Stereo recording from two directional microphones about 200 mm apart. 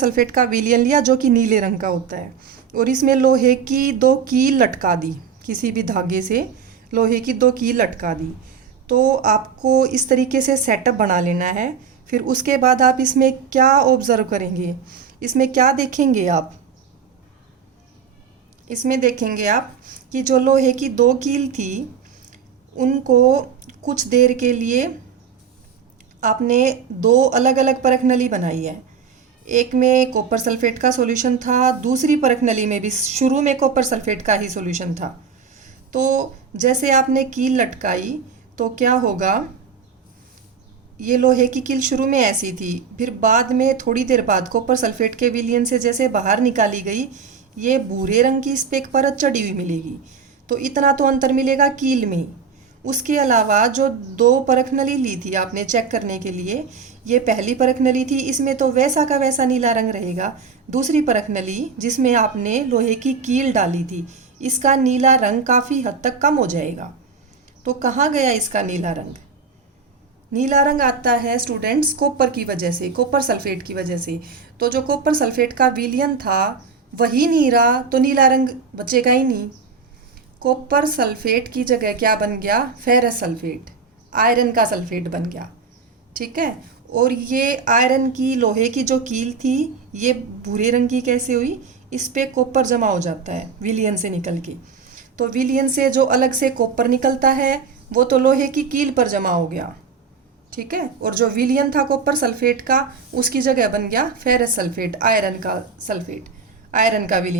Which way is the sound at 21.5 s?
35° right (ahead or behind).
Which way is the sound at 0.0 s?
40° right (ahead or behind).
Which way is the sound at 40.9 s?
40° right (ahead or behind).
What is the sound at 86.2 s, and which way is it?
A woman's voice, 45° right (ahead or behind).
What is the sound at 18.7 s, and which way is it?
Speech, 40° right (ahead or behind).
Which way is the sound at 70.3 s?
40° right (ahead or behind).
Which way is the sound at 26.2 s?
40° right (ahead or behind).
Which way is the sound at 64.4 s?
35° right (ahead or behind).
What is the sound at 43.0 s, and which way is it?
Speech, 40° right (ahead or behind).